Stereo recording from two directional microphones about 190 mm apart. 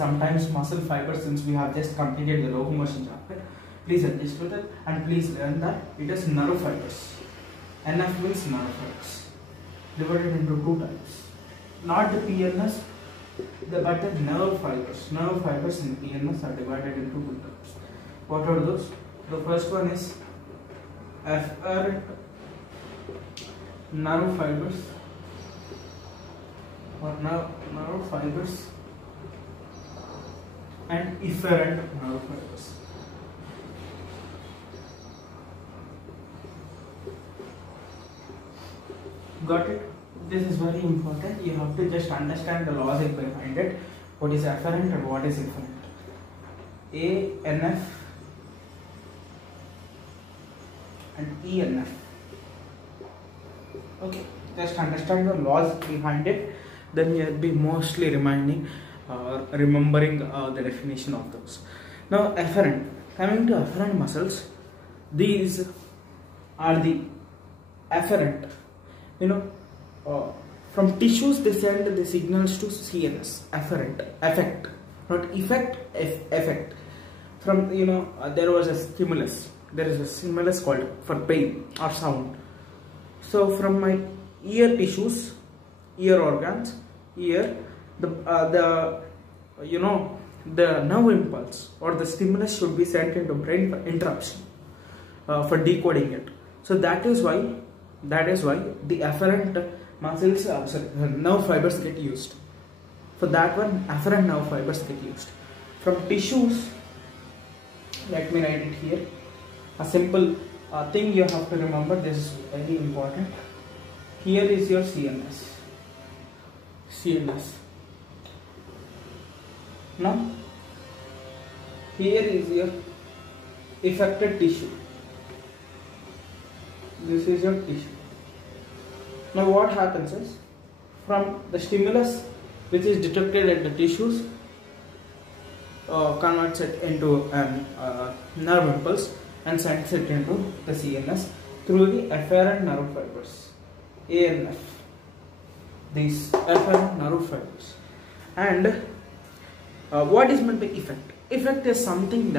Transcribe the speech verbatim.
sometimes muscle fibers, since we have just completed the locomotion chapter. Please adjust with it and please learn that it is nerve fibers. N F means nerve fibers, divided into two types. Not the P N S, the, but the nerve fibers. Nerve fibers in P N S are divided into two types. What are those? The first one is afferent nerve fibers or nerve, nerve fibers and efferent nerve fibers. Got it? This is very important. You have to just understand the logic behind it. What is afferent and what is efferent? A N F and E N F. Okay, just understand the logic behind it. Then you will be mostly reminding or uh, remembering uh, the definition of those. Now, afferent. Coming to afferent muscles, these are the afferent. You know, uh, from tissues they send the signals to C N S. Afferent, affect, not effect, effect. From, you know, uh, there was a stimulus. There is a stimulus called for pain or sound. So from my ear tissues, ear organs, ear, the uh, the you know the nerve impulse or the stimulus should be sent into brain for interruption, uh, for decoding it. So that is why. That is why the afferent muscles, uh, sorry, nerve fibers get used. For that one, afferent nerve fibers get used. From tissues, let me write it here. A simple uh, thing you have to remember, this is very important. Here is your C N S. C N S. Now, here is your affected tissue. This is your tissue. Now what happens is, from the stimulus which is detected at the tissues uh, converts it into an uh, nerve impulse and sends it into the C N S through the afferent nerve fibers, A N F. These afferent nerve fibers. And uh, what is meant by effect? Effect is something that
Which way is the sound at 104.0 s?
20° left (ahead or behind).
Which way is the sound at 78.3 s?
20° left (ahead or behind).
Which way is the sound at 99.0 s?
20° left (ahead or behind).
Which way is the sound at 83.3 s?
10° left (ahead or behind).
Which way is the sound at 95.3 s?
15° left (ahead or behind).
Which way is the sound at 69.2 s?
25° left (ahead or behind).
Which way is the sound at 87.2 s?
10° left (ahead or behind).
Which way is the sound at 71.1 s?
25° left (ahead or behind).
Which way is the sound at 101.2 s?
20° left (ahead or behind).